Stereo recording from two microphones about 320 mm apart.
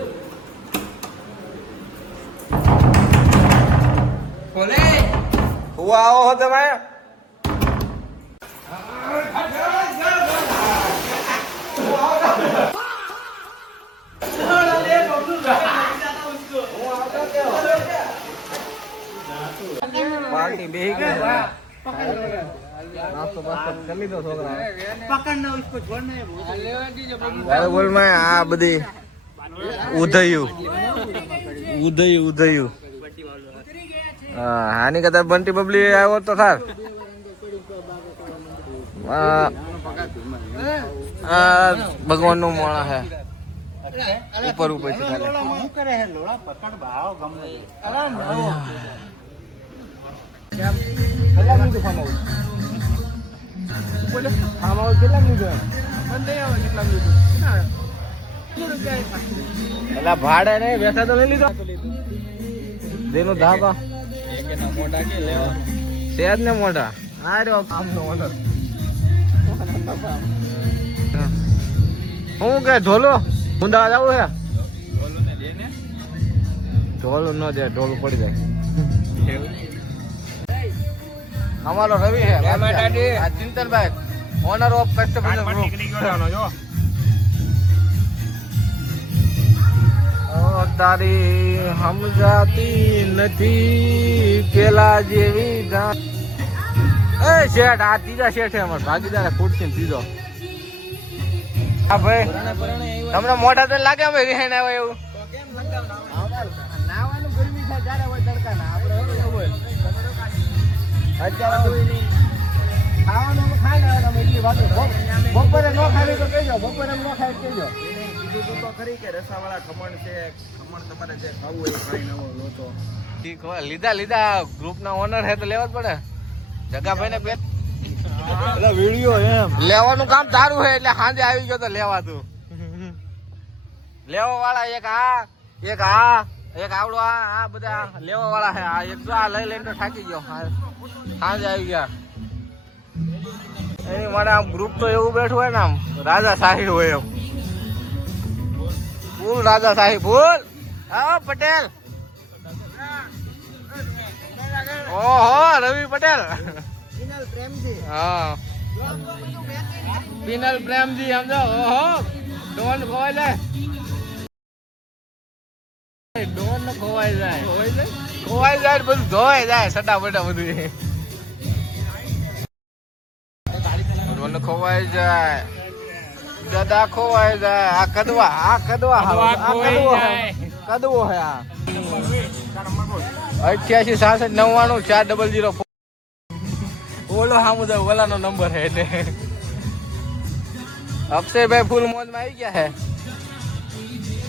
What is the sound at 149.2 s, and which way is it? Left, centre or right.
Speech, centre.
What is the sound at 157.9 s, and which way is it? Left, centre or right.
Speech, centre.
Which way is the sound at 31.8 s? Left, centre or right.
Centre.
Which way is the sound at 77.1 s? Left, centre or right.
Centre.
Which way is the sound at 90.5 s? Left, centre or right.
Centre.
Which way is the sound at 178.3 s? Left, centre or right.
Centre.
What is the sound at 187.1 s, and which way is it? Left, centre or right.
Speech, centre.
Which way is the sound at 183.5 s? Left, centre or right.
Centre.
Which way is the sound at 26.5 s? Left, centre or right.
Centre.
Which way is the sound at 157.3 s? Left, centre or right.
Centre.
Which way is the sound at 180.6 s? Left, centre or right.
Centre.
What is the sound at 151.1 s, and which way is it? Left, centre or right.
Speech, centre.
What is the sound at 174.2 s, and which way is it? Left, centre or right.
Speech, centre.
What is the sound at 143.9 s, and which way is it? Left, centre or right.
Speech, centre.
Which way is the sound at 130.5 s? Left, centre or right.
Centre.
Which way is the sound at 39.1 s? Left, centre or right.
Centre.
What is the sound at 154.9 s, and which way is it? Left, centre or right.
Speech, centre.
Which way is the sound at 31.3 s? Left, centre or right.
Left.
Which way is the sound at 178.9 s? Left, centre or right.
Centre.